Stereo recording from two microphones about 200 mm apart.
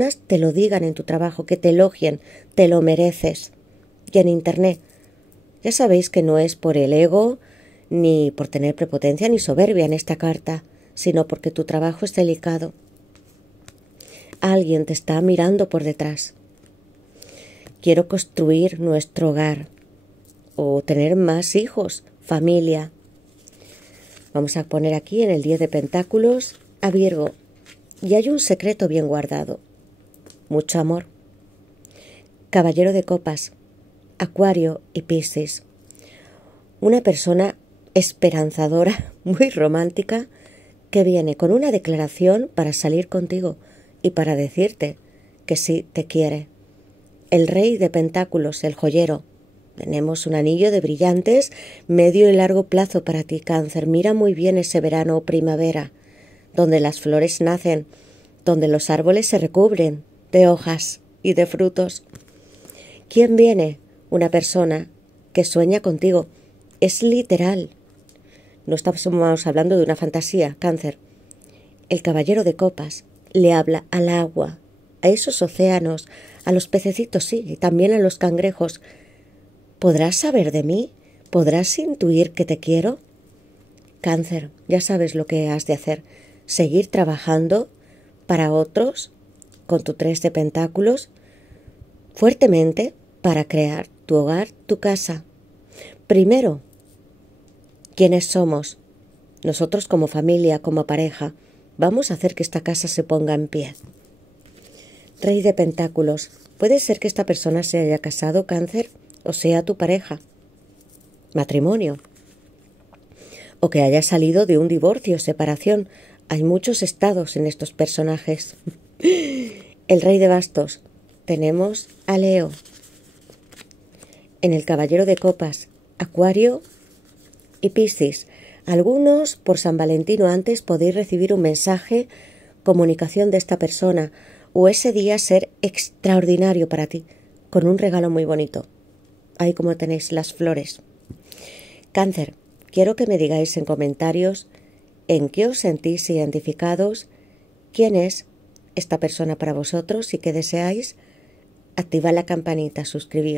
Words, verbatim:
te lo digan en tu trabajo, que te elogien, te lo mereces. Y en Internet, ya sabéis que no es por el ego, ni por tener prepotencia ni soberbia en esta carta, sino porque tu trabajo es delicado. Alguien te está mirando por detrás. Quiero construir nuestro hogar o tener más hijos, familia. Vamos a poner aquí en el diez de pentáculos a Virgo. Y hay un secreto bien guardado. Mucho amor. Caballero de copas, Acuario y Piscis. Una persona esperanzadora, muy romántica, que viene con una declaración para salir contigo y para decirte que sí te quiere. El rey de pentáculos, el joyero. Tenemos un anillo de brillantes, medio y largo plazo para ti, Cáncer. Mira muy bien ese verano o primavera, donde las flores nacen, donde los árboles se recubren de hojas y de frutos. ¿Quién viene? Una persona que sueña contigo. Es literal. No estamos hablando de una fantasía, Cáncer. El caballero de copas le habla al agua, a esos océanos, a los pececitos, sí, y también a los cangrejos. ¿Podrás saber de mí? ¿Podrás intuir que te quiero? Cáncer, ya sabes lo que has de hacer. Seguir trabajando para otros, con tu tres de pentáculos, fuertemente para crear tu hogar, tu casa. Primero, ¿quiénes somos? Nosotros como familia, como pareja, vamos a hacer que esta casa se ponga en pie. Rey de pentáculos, puede ser que esta persona se haya casado, Cáncer, o sea tu pareja. Matrimonio. O que haya salido de un divorcio, separación. Hay muchos estados en estos personajes. El rey de bastos. Tenemos a Leo. En el caballero de copas, Acuario y Piscis. Algunos, por San Valentín o antes, podéis recibir un mensaje, comunicación de esta persona, o ese día ser extraordinario para ti, con un regalo muy bonito. Ahí como tenéis las flores. Cáncer, quiero que me digáis en comentarios en qué os sentís identificados, quién es esta persona para vosotros y qué deseáis. Activad la campanita, suscribíos.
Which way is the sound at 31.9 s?
5° right (ahead or behind).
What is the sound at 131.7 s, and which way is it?
A woman's voice, 10° right (ahead or behind).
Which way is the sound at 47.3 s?
5° right (ahead or behind).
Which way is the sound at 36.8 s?
10° right (ahead or behind).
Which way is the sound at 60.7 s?
50° right (ahead or behind).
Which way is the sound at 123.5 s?
Centre (ahead or behind).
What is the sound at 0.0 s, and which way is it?
Speech, 10° right (ahead or behind).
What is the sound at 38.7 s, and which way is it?
Speech, 10° right (ahead or behind).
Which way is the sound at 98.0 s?
5° right (ahead or behind).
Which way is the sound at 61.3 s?
5° right (ahead or behind).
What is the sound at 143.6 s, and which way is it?
A woman's voice, 5° right (ahead or behind).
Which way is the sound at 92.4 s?
5° right (ahead or behind).